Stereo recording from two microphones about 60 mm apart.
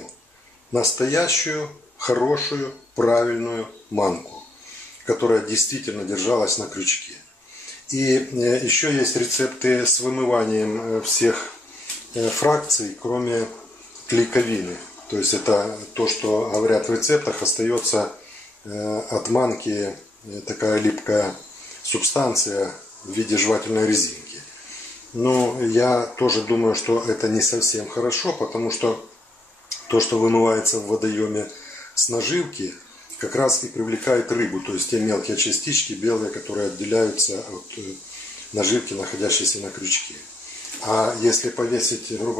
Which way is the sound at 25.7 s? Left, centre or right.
Left.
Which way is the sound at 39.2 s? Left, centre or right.
Left.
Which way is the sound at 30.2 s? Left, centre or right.
Left.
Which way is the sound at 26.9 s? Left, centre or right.
Left.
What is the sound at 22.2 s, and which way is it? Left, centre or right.
Speech, left.